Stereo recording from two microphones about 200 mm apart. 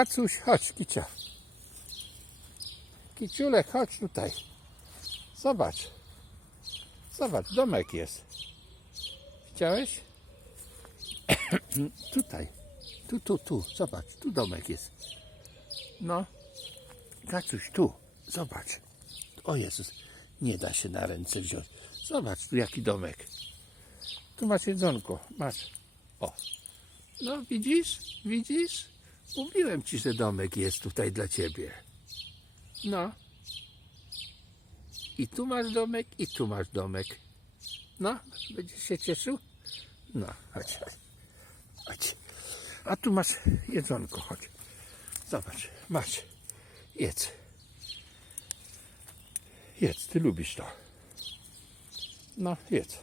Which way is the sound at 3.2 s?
20° left (ahead or behind).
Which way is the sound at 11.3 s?
5° left (ahead or behind).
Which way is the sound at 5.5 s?
15° left (ahead or behind).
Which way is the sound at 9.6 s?
10° left (ahead or behind).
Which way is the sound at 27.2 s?
5° left (ahead or behind).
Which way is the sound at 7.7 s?
15° left (ahead or behind).